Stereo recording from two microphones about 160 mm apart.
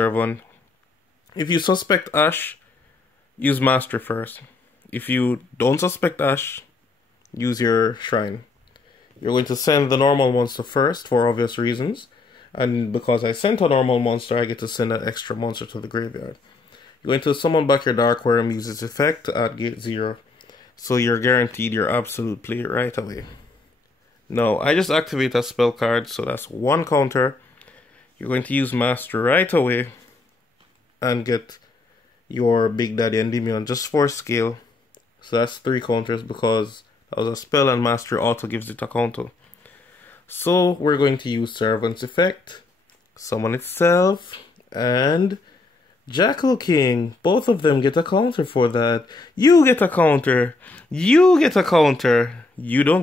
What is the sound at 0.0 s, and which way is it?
Speech, 10° left (ahead or behind).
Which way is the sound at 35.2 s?
30° left (ahead or behind).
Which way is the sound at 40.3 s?
15° left (ahead or behind).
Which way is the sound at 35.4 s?
30° left (ahead or behind).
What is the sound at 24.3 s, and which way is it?
Speech, 10° left (ahead or behind).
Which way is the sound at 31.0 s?
20° left (ahead or behind).